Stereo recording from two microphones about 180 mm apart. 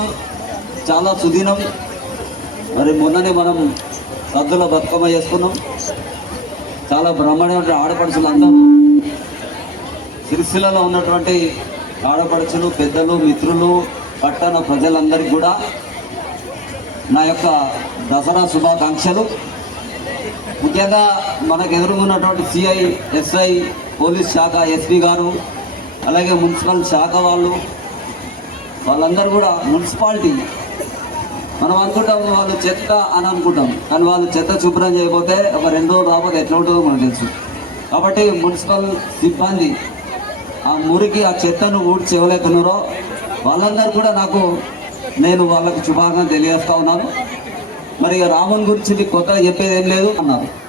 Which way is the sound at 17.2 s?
45° left (ahead or behind).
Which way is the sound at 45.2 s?
55° left (ahead or behind).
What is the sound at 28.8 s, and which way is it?
A man's voice, 55° left (ahead or behind).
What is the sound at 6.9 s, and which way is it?
A man's voice, 50° left (ahead or behind).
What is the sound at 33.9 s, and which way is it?
A man's voice, 50° left (ahead or behind).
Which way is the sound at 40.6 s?
50° left (ahead or behind).